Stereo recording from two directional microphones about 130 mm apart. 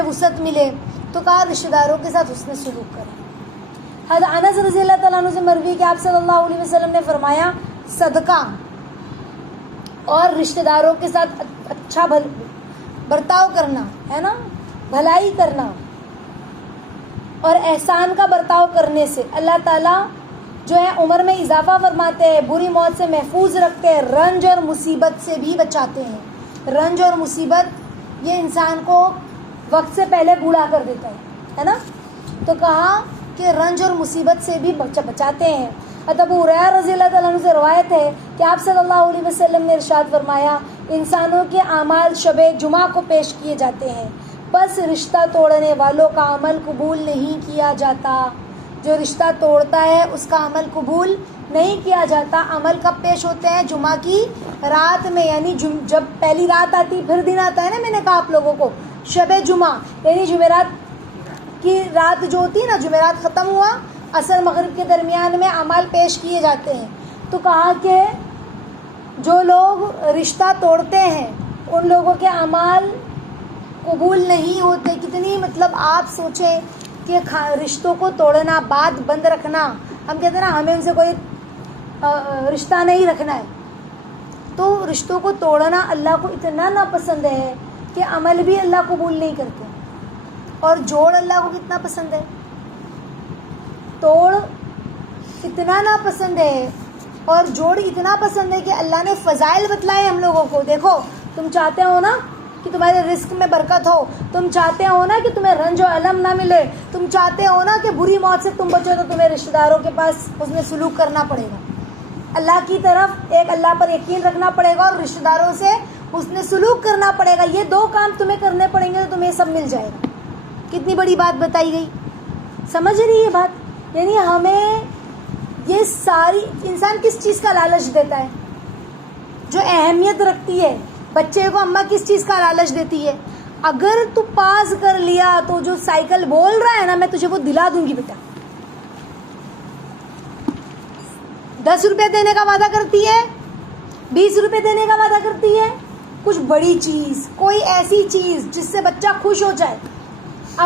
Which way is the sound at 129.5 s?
25° right (ahead or behind).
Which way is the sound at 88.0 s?
20° right (ahead or behind).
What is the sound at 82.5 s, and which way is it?
A woman's voice, 5° right (ahead or behind).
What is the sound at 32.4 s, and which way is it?
A woman's voice, 30° right (ahead or behind).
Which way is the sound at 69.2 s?
15° right (ahead or behind).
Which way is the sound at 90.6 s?
20° right (ahead or behind).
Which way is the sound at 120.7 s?
5° right (ahead or behind).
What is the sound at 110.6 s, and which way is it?
A woman's voice, 20° right (ahead or behind).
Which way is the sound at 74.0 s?
25° right (ahead or behind).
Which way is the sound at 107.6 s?
20° right (ahead or behind).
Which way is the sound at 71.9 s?
30° right (ahead or behind).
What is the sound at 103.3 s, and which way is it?
A woman's voice, 20° right (ahead or behind).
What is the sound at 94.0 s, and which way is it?
A woman's voice, 25° right (ahead or behind).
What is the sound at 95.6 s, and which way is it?
A woman's voice, 20° right (ahead or behind).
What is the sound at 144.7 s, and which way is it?
A child's voice, 20° right (ahead or behind).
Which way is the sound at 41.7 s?
30° right (ahead or behind).